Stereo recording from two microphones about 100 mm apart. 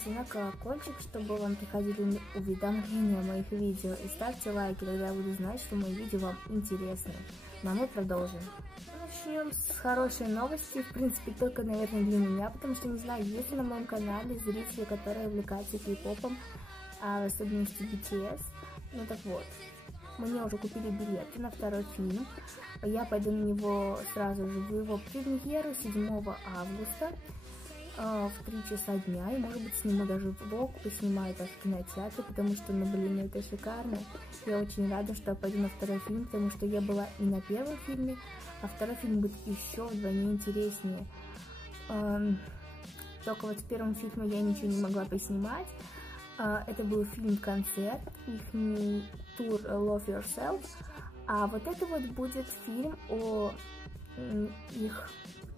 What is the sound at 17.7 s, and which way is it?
Music, 5° left (ahead or behind).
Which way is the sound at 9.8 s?
Centre (ahead or behind).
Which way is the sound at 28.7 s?
15° left (ahead or behind).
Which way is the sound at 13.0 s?
Centre (ahead or behind).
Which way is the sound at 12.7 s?
15° left (ahead or behind).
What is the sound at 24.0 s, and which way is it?
A woman's voice, 15° left (ahead or behind).